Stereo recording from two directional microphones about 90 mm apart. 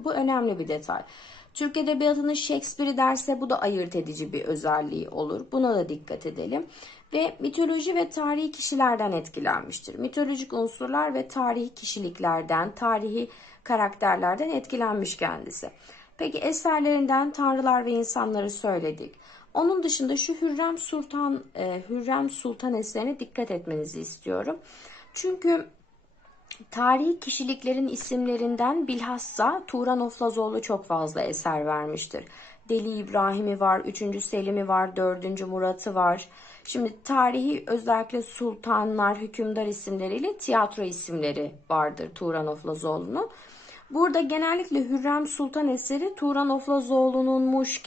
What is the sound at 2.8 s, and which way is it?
A woman's voice, 40° left (ahead or behind).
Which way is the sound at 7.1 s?
70° left (ahead or behind).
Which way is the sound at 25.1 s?
40° left (ahead or behind).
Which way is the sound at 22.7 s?
35° left (ahead or behind).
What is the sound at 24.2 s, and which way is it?
A woman's voice, 15° left (ahead or behind).